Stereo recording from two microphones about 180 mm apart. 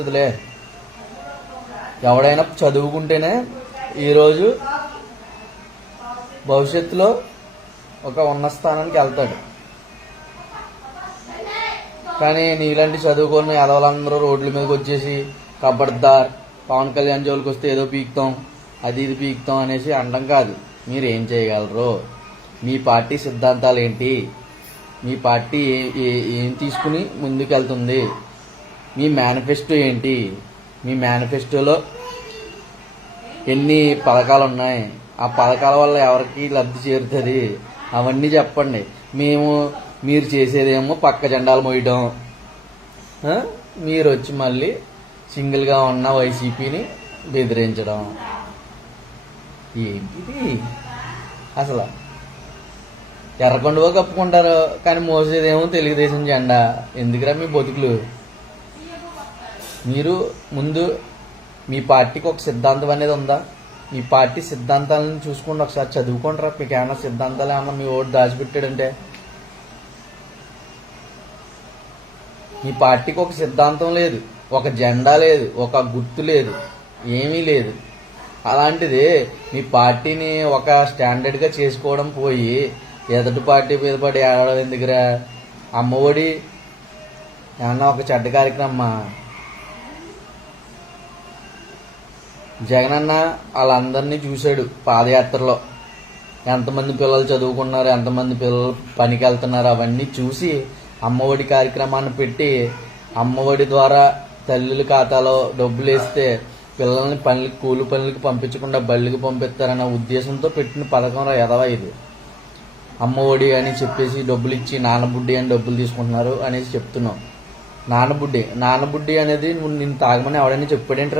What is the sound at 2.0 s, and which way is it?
A man's voice, 20° right (ahead or behind).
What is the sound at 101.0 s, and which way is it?
Speech, 20° right (ahead or behind).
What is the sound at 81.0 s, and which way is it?
A man's voice, 20° right (ahead or behind).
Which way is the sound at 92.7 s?
20° right (ahead or behind).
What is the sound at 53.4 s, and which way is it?
A man's voice, 20° right (ahead or behind).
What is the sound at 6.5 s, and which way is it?
A man's voice, 20° right (ahead or behind).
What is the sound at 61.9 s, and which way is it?
Speech, 20° right (ahead or behind).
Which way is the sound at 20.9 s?
20° right (ahead or behind).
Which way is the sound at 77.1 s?
20° right (ahead or behind).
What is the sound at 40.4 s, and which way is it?
A man's voice, 20° right (ahead or behind).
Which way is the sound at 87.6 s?
20° right (ahead or behind).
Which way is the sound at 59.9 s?
20° right (ahead or behind).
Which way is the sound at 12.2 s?
20° right (ahead or behind).